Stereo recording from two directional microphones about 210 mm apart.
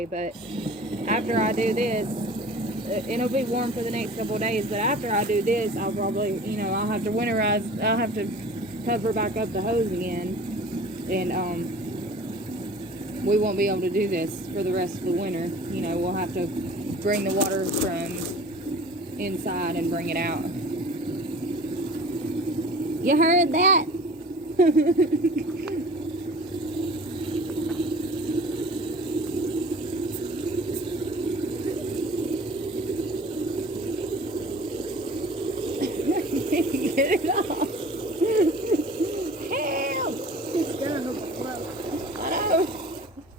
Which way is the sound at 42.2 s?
40° right (ahead or behind).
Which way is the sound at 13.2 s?
40° right (ahead or behind).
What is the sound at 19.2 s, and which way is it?
Speech, 45° right (ahead or behind).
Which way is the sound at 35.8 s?
45° right (ahead or behind).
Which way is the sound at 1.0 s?
35° right (ahead or behind).